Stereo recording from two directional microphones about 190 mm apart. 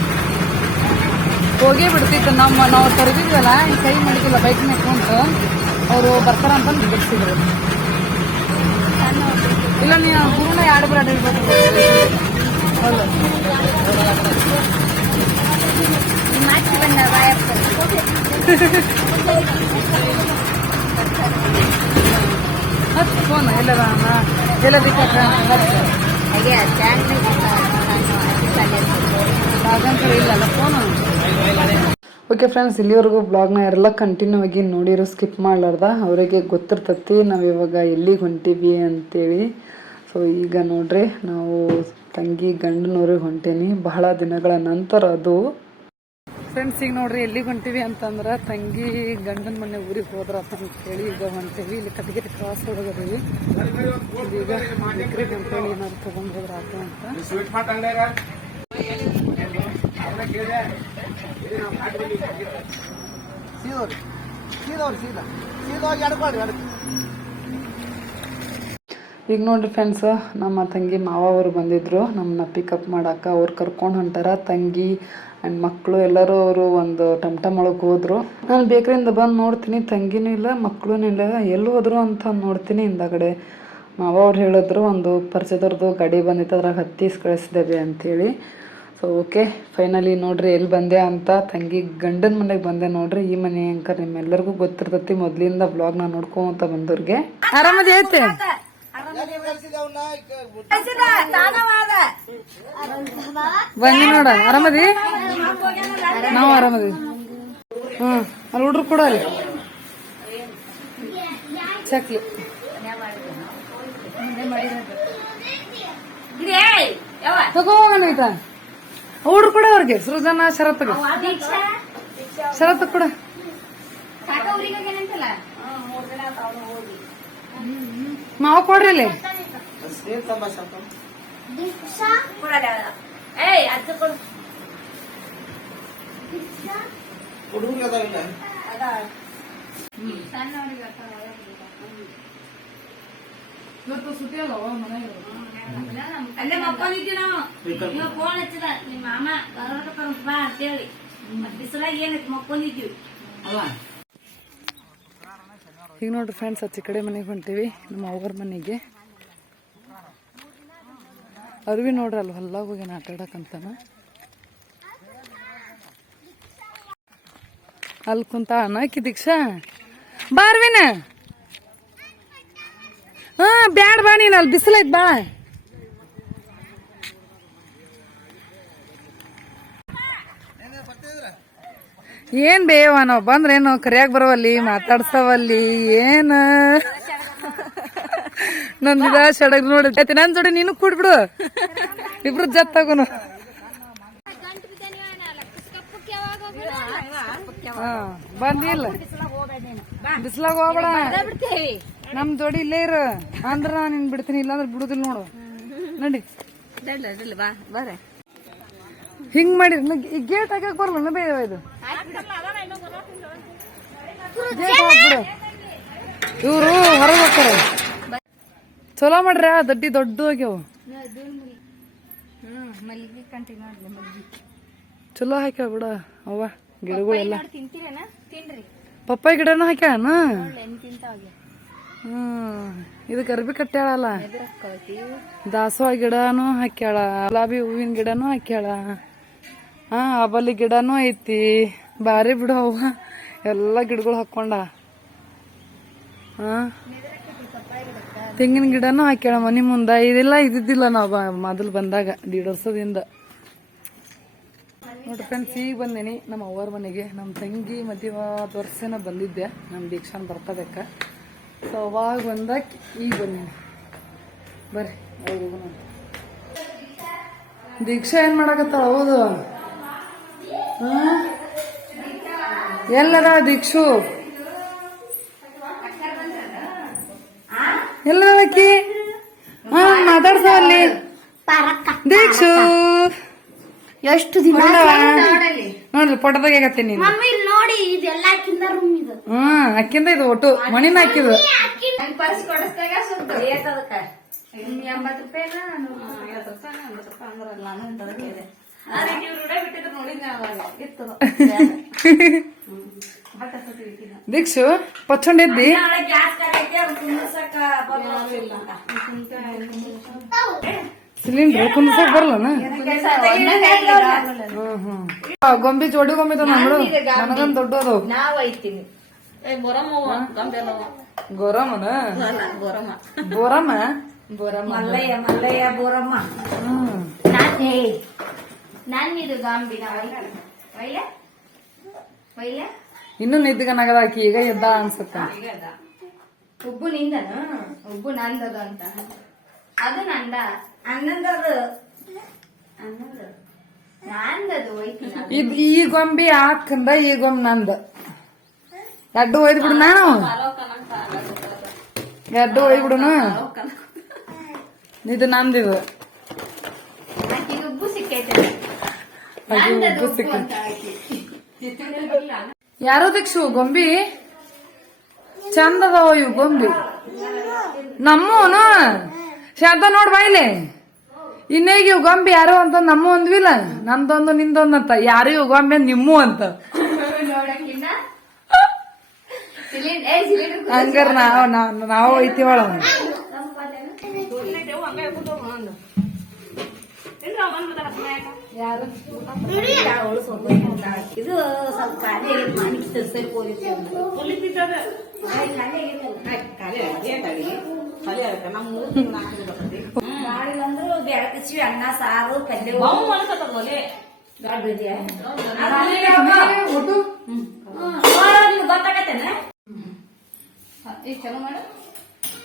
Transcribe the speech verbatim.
ಹೋಗೇ ಬಿಡ್ತಿತ್ತು. ನಮ್ಮ ನಾವು ತರದಿದ್ವಲ್ಲ ಕೈ ಮಾಡಿದಿಲ್ಲ ಬೈಕ್ ನಿಂತ್ಕೊಂಡು ಅವರು ಬರ್ತಾರ ಅಂತಂದು ಬಿಡಿಸಿದ್ರು. ಇಲ್ಲ ನೀವು ಗುರುನ ಎರಡು ಬರ ಅಡಿರ್ಬೇಕು. ಹೌದು ಹತ್ತು ಫೋನ್ ಎಲ್ಲರ ಎಲ್ಲದಕ್ಕೆ ಇಲ್ಲಲ್ಲ ಫೋನು. ಓಕೆ ಫ್ರೆಂಡ್ಸ್, ಇಲ್ಲಿವರೆಗೂ ಬ್ಲಾಗ್ನ ಯಾರೆಲ್ಲ ಕಂಟಿನ್ಯೂ ಆಗಿ ನೋಡಿರೋ ಸ್ಕಿಪ್ ಮಾಡಲಾರ್ದ ಅವರಿಗೆ ಗೊತ್ತಿರ್ತತಿ ನಾವು ಇವಾಗ ಎಲ್ಲಿಗೆ ಹೊಂಟೀವಿ ಅಂತೇಳಿ. ಸೊ ಈಗ ನೋಡ್ರಿ ನಾವು ತಂಗಿ ಗಂಡನವ್ರಿಗೆ ಹೊಂಟೇನಿ ಬಹಳ ದಿನಗಳ ನಂತರ ಅದು. ಫ್ರೆಂಡ್ಸ್ ಈಗ ನೋಡ್ರಿ ಎಲ್ಲಿಗೆ ಹೊಂಟೀವಿ ಅಂತಂದ್ರೆ ತಂಗಿ ಗಂಡನ ಮನೆ ಊರಿಗೆ ಹೋದ್ರ ಅಂತೇಳಿ ಈಗ ಹೊಂಟೇವಿ. ಇಲ್ಲಿ ಕಟಗಿರಿ ಕ್ರಾಸ್ ಹೊಡಗದೀವಿ. ಈಗ ಬಿಕ್ರಿಗೆ ಹೊಂಟೇಳಿ ಏನಾದ್ರು ತಗೊಂಡ್ ಹೋದ್ರ ಆತ ಅಂತ. ಈಗ ನೋಡ್ರಿ ಫ್ರೆಂಡ್ಸ್, ನಮ್ಮ ತಂಗಿ ಮಾವ ಅವರು ಬಂದಿದ್ರು ನಮ್ಮನ್ನ ಪಿಕಪ್ ಮಾಡಾಕ. ಅವ್ರು ಕರ್ಕೊಂಡು ಹೊಂಟಾರ. ತಂಗಿ ಆ್ಯಂಡ್ ಮಕ್ಕಳು ಎಲ್ಲರೂ ಅವರು ಒಂದು ಟಮ್ ಟಮ್ ಒಳಗೆ ಹೋದ್ರು. ನಾನು ಬೇಕರಿಯಿಂದ ಬಂದು ನೋಡ್ತೀನಿ ತಂಗಿನೂ ಇಲ್ಲ ಮಕ್ಕಳೂ ಇಲ್ಲ, ಎಲ್ಲಿ ಹೋದ್ರು ಅಂತ ನೋಡ್ತೀನಿ. ಹಿಂದಗಡೆ ಮಾವ ಅವ್ರು ಹೇಳಿದ್ರು ಒಂದು ಪರಿಚಯದವ್ರದ್ದು ಗಾಡಿ ಬಂದಿತ್ತು ಅದ್ರಾಗ ಹತ್ತೀಸ್ ಕಳಿಸಿದ್ದೇವೆ ಅಂಥೇಳಿ. ಸೊ ಓಕೆ ಫೈನಲಿ ನೋಡ್ರಿ ಎಲ್ಲಿ ಬಂದೆ ಅಂತ, ತಂಗಿ ಗಂಡನ ಮನೆಗೆ ಬಂದೆ ನೋಡ್ರಿ. ಈ ಮನೆ ಅಂಕರ್ ನಿಮ್ಮೆಲ್ಲರಿಗೂ ಗೊತ್ತಿರ್ತತಿ ಮೊದ್ಲಿಂದ ಬ್ಲಾಗ್ ನಾ ನೋಡ್ಕೊಂತ ಬಂದವ್ರಿಗೆ. ಆರಾಮದಿ ಐತೆ ಬನ್ನಿ ನೋಡ. ಆರಾಮದಿ? ನಾವು ಆರಾಮದಿ. ಹ್ಮ್ ಅಲ್ಲಿ ಹುಡ್ರು ಕೂಡ ಅಲ್ಲಿ ಚಕ್ಲಿ ತಗೋಗನೈತ ಹುಡ್ರು ಕೂಡ ಅವ್ರಿಗೆ ಸೃಜನ ಶರತ್ ಶರತ್ ಕೂಡ ಮಾವ ಕೊಡ್ರಿ ಇಲ್ಲಿ. ಇವತ್ತು ಸುಟಿ ಅಲ್ಲ ಮನೆಗೆ ಅಲ್ಲೇ ಮಕ್ಕಳಿದ್ವಿ ನಾವು. ನೀವು ಫೋನ್ ಹಚ್ಚಿದ ನಿಮ್ಮ ಮಾಮ ಬಾ ಅಂತೇಳಿ ಬಿಸಿಲಾಗ ಏನೈತಿ ಮಕ್ಕೊಂಡಿದ್ವಿ ಅಲ್ಲ. ಈಗ ನೋಡ್ರಿ ಫ್ರೆಂಡ್ಸ್, ಹಚ್ಚಿ ಕಡೆ ಮನೆಗೆ ಹೊಂಟೀವಿ ನಮ್ಮ ಅವ್ರ ಮನೆಗೆ. ಅರ್ವಿ ನೋಡ್ರಿ ಅಲ್ಲಿ ಹೊಲ್ಲಾಗ ಹೋಗಿ ಆಟ ಆಡಕಂತಾನ. ಅಲ್ಲಿ ಕುಂತ ಅನ್ನಕಿ ದೀಕ್ಷಾ ಬಾರ್ವಿನ. ಹಾ ಬ್ಯಾಡ್ ಬಾ ನೀನ್, ಅಲ್ಲಿ ಬಿಸಿಲೈತ್ ಬಾ. ಏನ್ ಬೇವ ನಾವ್ ಬಂದ್ರೇನು ಕರಿಯಾಗ ಬರೋವಲ್ಲಿ ಮಾತಾಡ್ಸವಲ್ಲಿ ಏನ ನಂದಿದ ಸಡಗ್ ನೋಡಿ ನನ್ ಜೋಡಿ ನೀನು ಕೂಡ್ಬಿಡು, ಇಬ್ರು ಜತ್ ತಗೋನು. ಬಂದಿಲ್ಲ ಬಿಸ್ಲಾಗ ಹೋಗ್ಬೇಡ, ನಮ್ ಜೋಡಿ ಇಲ್ಲೇ ಇರು ಅಂದ್ರ ನಿನ್ ಬಿಡ್ತೀನಿ, ಇಲ್ಲಾಂದ್ರೆ ಬಿಡುದಿಲ್ಲ ನೋಡು. ನಡಿ ಹಿಂಗ್ ಮಾಡಿ ಗೇಟ್ ಹಾಕಕ್ ಬರಲ್ಲ ಬೇವ ಇದು. ಇವ್ರು ಹೊರಗೆ ಹೋಗ್ತಾರೆ. ಚಲೋ ಮಾಡ್ರಿ ದಡ್ಡಿ ದೊಡ್ಡ ಆಗ್ಯಾವ ಮಲ್ಲಿಗೆ ಕಂಟಿನ್ಯೂ ಮಾಡ್ಲಿ ಮಲ್ಲಿಗೆ ಚಲೋ ಹಾಕ್ಯಾವ ಬಿಡ ಅವ್ವ ಗಿಡಗಳೆಲ್ಲ ತಿಂತೀರೇನ ತಿನ್ರಿ ಪಪ್ಪಾಯಿ ಗಿಡನ ಹಾಕ್ಯಾನ ಹ್ಮ್ ಇದಕ್ಕೆ ಅರ್ಬಿ ಕಟ್ಟ್ಯಾಳಲ್ಲ ದಾಸವಾಳ ಗಿಡನೂ ಹಾಕ್ಯಾಳ ಗುಲಾಬಿ ಹೂವಿನ ಗಿಡನೂ ಹಾಕ್ಯಾಳ ಹಾ ಆಬಲಿ ಗಿಡನೂ ಐತಿ ಬಾರಿ ಬಿಡು ಅವ್ವ ಎಲ್ಲಾ ಗಿಡಗಳು ಹಾಕೊಂಡ ಹಾ ತೆಂಗಿನ ಗಿಡನೂ ಹಾಕ್ಯಾಳ ಮನಿ ಮುಂದ ಇದೆಲ್ಲ ಇದ್ದಿದ್ದಿಲ್ಲ ನಾವ್ ಮೊದಲು ಬಂದಾಗ ದೀಡ್ ವರ್ಷದಿಂದ ನೋಡ್ರಿ ಫ್ರೆಂಡ್ಸ್ ಈಗ ಬಂದೇನಿ ನಮ್ಮ ಅವ್ವರ ಮನೆಗೆ ನಮ್ಮ ತಂಗಿ ಮದುವೆ ವರ್ಷನ ಬಂದಿದ್ದೆ ನಮ್ಮ ದೀಕ್ಷಾನ್ ಬರ್ತದಕ್ಕ ಸೊ ಅವಾಗ ಬಂದಾಗ ಈಗ ಬಂದೇನಿ ಬರ್ರಿ ಹೋಗೋಣ ದೀಕ್ಷಾ ಏನ್ ಮಾಡಕತ್ತಾಳ ಹೌದು ಹ ಎಲ್ಲದ ದೀಕ್ಷು ಎಲ್ಲದಕ್ಕಿ ಹಾ ಮಾತಾಡ್ಸ ಅಲ್ಲಿ ದೀಕ್ಷು ಎಷ್ಟು ದಿನ ನೋಡ್ರಿ ಫೋಟೋದಾಗ ಆಗತ್ತೀನಿ ನೋಡಿ ಇದೆಲ್ಲ ಅಕ್ಕಿಂದ ರೂಮ್ ಇದು ಹ್ಮ್ ಅಕ್ಕಿಂದ ಇದು ಒಟ್ಟು ಮಣಿನ ಹಾಕಿದ್ರು ಪರ್ಸ್ ಕೊಡಿಸ್ದಾಗ ಸ್ವಲ್ಪ ಏತದಕ್ಕ ಎಂಬತ್ತು ರೂಪಾಯಿ ಐವತ್ತು ರೂಪಾಯಿ ಎಂಬತ್ತು ರೂಪಾಯಿ ಅಂದ್ರಲ್ಲ ನಾನು ಇದೆ ಅದಕ್ಕೆ ಇವ್ರು ರೂಢ ಬಿಟ್ಟಿದ್ರು ನೋಡಿದ್ದೆ ಅವಾಗ ಇತ್ತು ದೀಕ್ಷು ಪಚ್ಚಂಡ್ ಎದ್ದಿ ಸಿಲಿಂಡರ್ ಕುಂದ್ರಸಕ್ ಬರಲ್ಲನ ಗೊಂಬಿ ಜೋಡಿ ಗೊಂಬಿ ನೋಡು ನನಗಂದ್ ದೊಡ್ಡ ಅದಾವ ಗೋರಮ್ಮನ ಬೋರಮ್ಮ ಬೋರಮ್ಮ ಮಲ್ಲಯ್ಯ ಮಲ್ಲಯ್ಯ ಬೋರಮ್ಮ ಹ್ಮ್ ನಾನ್ ಇದು ಗಾಂಬಿನ ಇನ್ನು ನಿದ್ದಿಗನಾಗದ ಆಕಿ ಈಗ ಎದ್ದ ಅನ್ಸುತ್ತ ಉಬ್ಬು ನಿಂದನ ಉಬ್ಬು ನಂದದ ಅಂತ ಅದು ನಂದ ಅನ್ನಂದದು ಅನ್ನಂದ ನಂದದು ಈ ಗೊಂಬಿ ಹಾಕಂದ ಈ ಗೊಂಬಿ ನಂದ ಎಡ್ಡು ಒಯ್ದು ಬಿಡು ನಾನು ಎಡ್ಡು ಒಯ್ದು ಬಿಡುನು ಇದು ನಂದಿದು ಉಬ್ಬು ಸಿಕ್ಕೈತೆ ಉಬ್ಬು ಸಿಕ್ಕೈತೆ ಯಾರೋ ದೀಕ್ಷು ಗೊಂಬಿ ಚಂದ ಅದಾವ ಇವು ಗೊಂಬಿ ನಮ್ಮೂನು ಶಾಂತ ನೋಡ್ ಬಾಯ್ಲೆ ಇನ್ನೇಗ ಇವ್ ಗೊಂಬಿ ಯಾರು ಅಂತ ನಮ್ಮ ಒಂದ್ವಿಲ್ಲ ನಂದೊಂದು ನಿಂದೊಂದು ಅಂತ ಯಾರು ಇವ್ ಗೊಂಬಿ ನಿಮ್ಮು ಅಂತ ಹಂಗಾರ ನಾವ್ ನಾವು ಐತಿವಳ ಇದು ಸ್ವಲ್ಪ ಮಾಡಿಲ್ಲಂದ್ರು ಬೆಳಕಚ್ಚಿ ಅನ್ನ ಸಾರು ಪಲ್ಯ ಗೊತ್ತಾಗತ್ತೇನ ಈಗ ಚಲೋ ಮಾಡ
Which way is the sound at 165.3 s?
55° left (ahead or behind).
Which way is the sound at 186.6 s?
10° left (ahead or behind).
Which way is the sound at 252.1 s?
Centre (ahead or behind).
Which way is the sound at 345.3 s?
20° left (ahead or behind).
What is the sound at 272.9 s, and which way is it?
A woman's voice, 15° left (ahead or behind).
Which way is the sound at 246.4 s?
10° left (ahead or behind).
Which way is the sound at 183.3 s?
5° left (ahead or behind).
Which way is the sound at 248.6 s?
10° left (ahead or behind).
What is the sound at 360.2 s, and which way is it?
Speech, 15° left (ahead or behind).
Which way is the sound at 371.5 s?
10° left (ahead or behind).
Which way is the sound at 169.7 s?
5° right (ahead or behind).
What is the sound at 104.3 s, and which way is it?
A woman's voice, 15° left (ahead or behind).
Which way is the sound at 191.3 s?
65° left (ahead or behind).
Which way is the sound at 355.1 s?
20° left (ahead or behind).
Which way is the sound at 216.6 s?
Centre (ahead or behind).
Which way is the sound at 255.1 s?
5° left (ahead or behind).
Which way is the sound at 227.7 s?
20° right (ahead or behind).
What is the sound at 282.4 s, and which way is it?
Speech, 10° left (ahead or behind).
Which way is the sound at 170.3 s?
5° left (ahead or behind).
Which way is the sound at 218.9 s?
Centre (ahead or behind).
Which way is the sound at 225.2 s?
5° right (ahead or behind).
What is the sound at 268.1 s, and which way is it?
A woman's voice, 10° left (ahead or behind).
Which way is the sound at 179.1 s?
60° left (ahead or behind).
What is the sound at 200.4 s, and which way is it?
Speech, 15° left (ahead or behind).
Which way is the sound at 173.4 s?
15° left (ahead or behind).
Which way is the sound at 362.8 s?
10° left (ahead or behind).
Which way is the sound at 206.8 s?
50° right (ahead or behind).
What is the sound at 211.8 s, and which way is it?
Chatter, 10° right (ahead or behind).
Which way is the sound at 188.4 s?
Centre (ahead or behind).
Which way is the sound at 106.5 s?
25° left (ahead or behind).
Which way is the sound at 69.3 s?
10° right (ahead or behind).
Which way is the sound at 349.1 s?
15° left (ahead or behind).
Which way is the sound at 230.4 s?
20° right (ahead or behind).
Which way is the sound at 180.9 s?
65° left (ahead or behind).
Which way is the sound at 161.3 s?
10° left (ahead or behind).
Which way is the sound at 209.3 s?
15° left (ahead or behind).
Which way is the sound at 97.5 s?
15° left (ahead or behind).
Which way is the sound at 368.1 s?
Centre (ahead or behind).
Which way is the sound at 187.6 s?
15° right (ahead or behind).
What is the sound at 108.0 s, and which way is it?
Speech, centre (ahead or behind).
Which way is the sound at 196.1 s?
30° left (ahead or behind).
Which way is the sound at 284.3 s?
15° right (ahead or behind).